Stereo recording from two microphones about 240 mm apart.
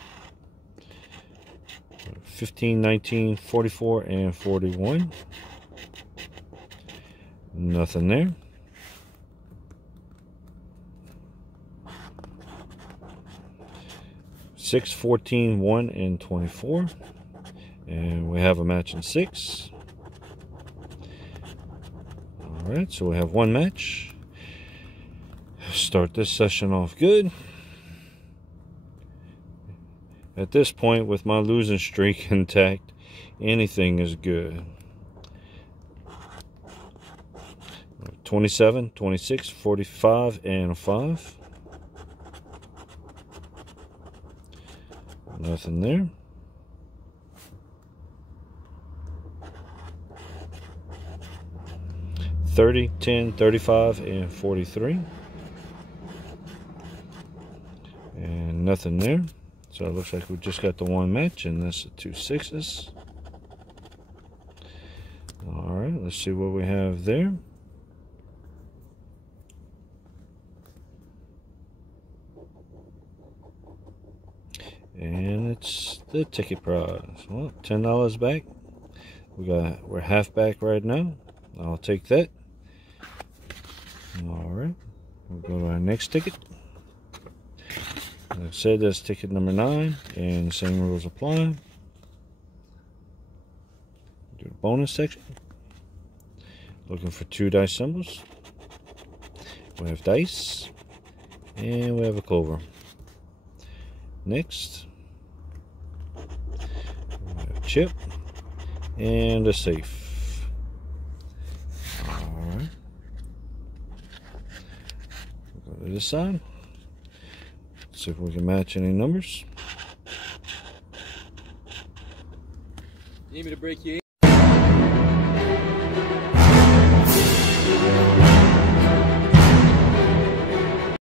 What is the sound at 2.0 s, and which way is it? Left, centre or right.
Speech, centre.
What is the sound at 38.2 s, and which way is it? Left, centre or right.
Speech, centre.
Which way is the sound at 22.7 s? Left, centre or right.
Centre.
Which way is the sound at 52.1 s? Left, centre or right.
Centre.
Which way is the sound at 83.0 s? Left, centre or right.
Centre.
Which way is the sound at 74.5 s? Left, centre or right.
Centre.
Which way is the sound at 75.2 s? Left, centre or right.
Centre.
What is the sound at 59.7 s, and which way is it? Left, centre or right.
Speech, centre.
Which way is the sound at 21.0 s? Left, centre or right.
Centre.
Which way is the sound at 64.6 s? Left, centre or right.
Centre.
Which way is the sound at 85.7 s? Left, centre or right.
Centre.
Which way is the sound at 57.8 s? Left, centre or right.
Centre.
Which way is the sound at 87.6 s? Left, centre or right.
Right.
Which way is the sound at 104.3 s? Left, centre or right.
Centre.